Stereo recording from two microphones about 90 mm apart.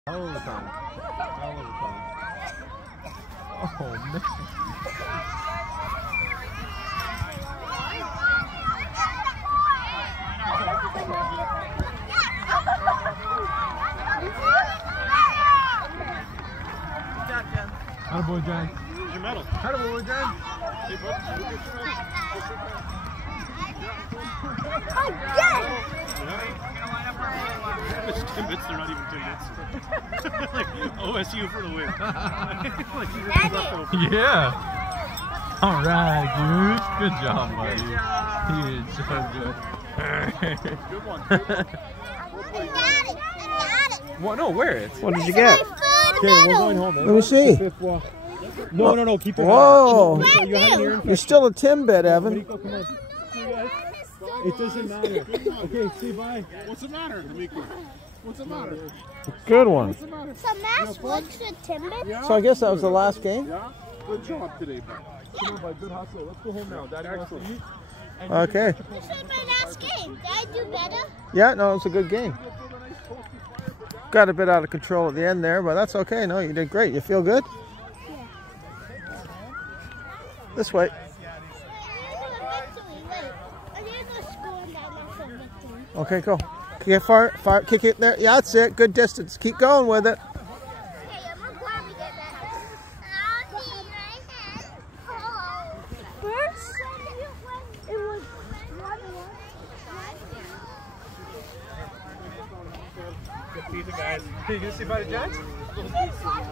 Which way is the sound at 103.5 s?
25° right (ahead or behind).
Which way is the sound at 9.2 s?
30° right (ahead or behind).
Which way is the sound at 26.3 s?
30° right (ahead or behind).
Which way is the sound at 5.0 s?
10° right (ahead or behind).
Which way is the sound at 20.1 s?
20° right (ahead or behind).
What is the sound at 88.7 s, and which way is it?
Speech, 30° right (ahead or behind).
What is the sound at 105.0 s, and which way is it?
Hubbub, 30° right (ahead or behind).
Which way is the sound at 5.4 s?
35° right (ahead or behind).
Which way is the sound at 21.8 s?
5° left (ahead or behind).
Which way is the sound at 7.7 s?
20° right (ahead or behind).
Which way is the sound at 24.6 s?
30° right (ahead or behind).